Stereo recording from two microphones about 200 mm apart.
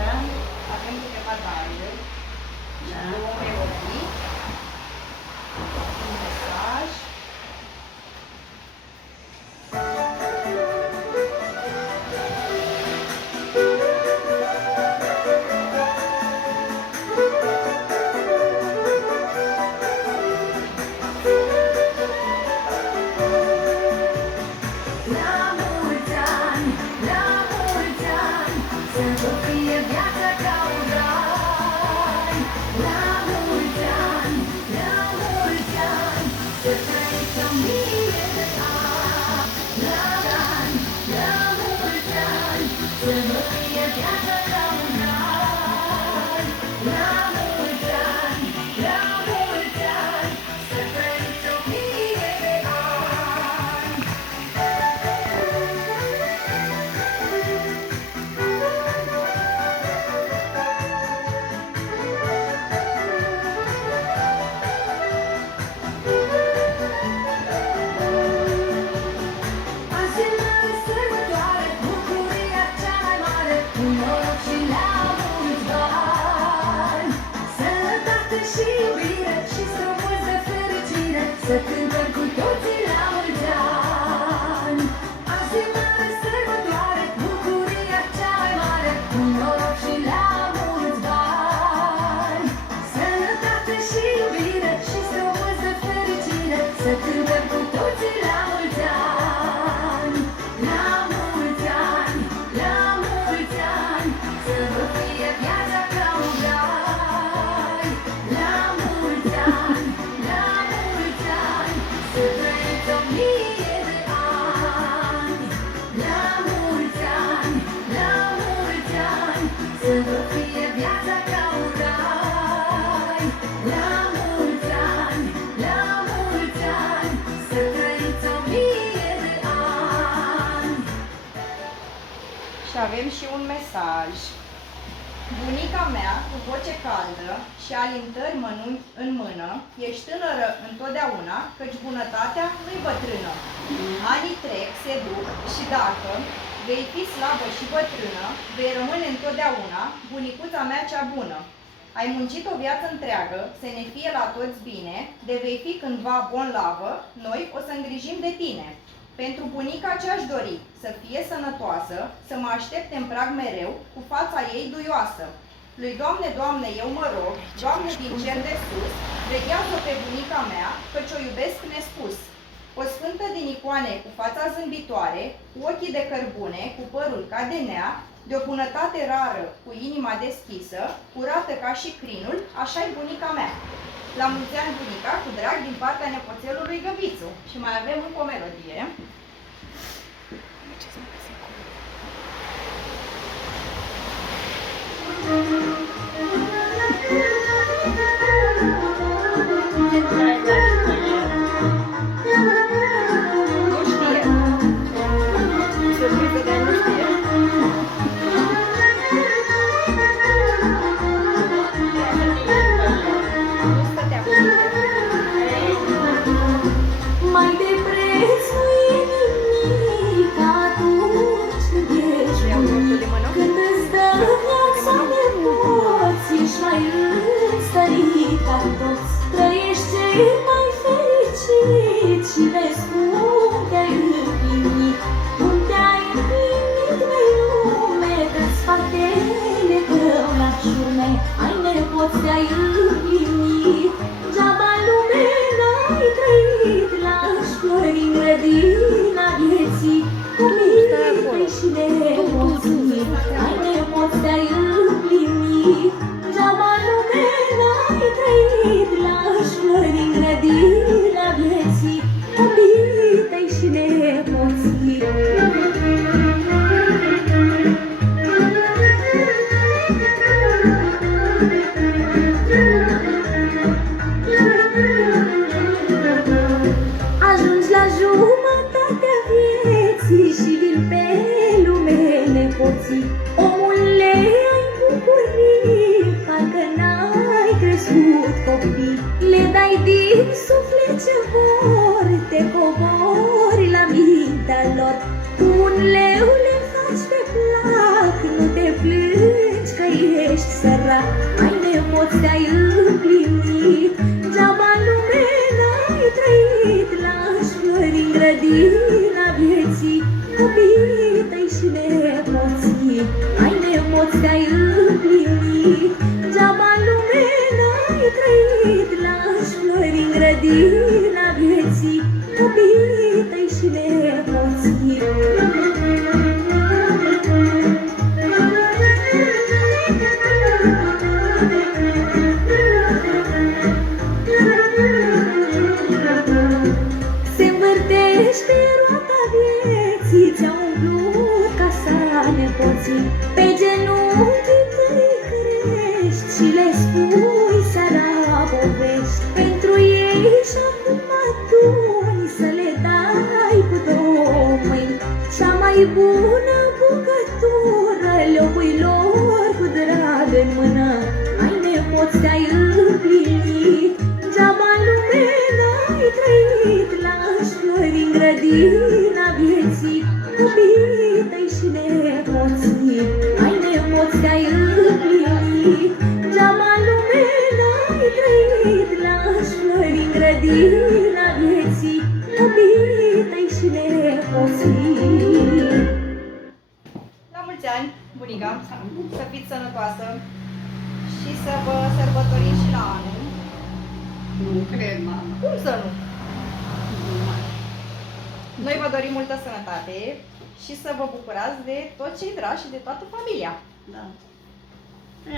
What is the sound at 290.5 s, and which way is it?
Music, 65° right (ahead or behind).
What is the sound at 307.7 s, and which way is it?
Music, 50° right (ahead or behind).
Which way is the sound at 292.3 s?
50° right (ahead or behind).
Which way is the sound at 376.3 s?
55° right (ahead or behind).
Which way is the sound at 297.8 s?
50° right (ahead or behind).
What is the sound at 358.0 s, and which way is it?
Music, 50° right (ahead or behind).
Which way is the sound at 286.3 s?
50° right (ahead or behind).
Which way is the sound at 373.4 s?
55° right (ahead or behind).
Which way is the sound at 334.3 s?
50° right (ahead or behind).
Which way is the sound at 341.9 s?
50° right (ahead or behind).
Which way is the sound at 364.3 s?
55° right (ahead or behind).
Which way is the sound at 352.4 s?
55° right (ahead or behind).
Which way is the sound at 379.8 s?
55° right (ahead or behind).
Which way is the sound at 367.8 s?
55° right (ahead or behind).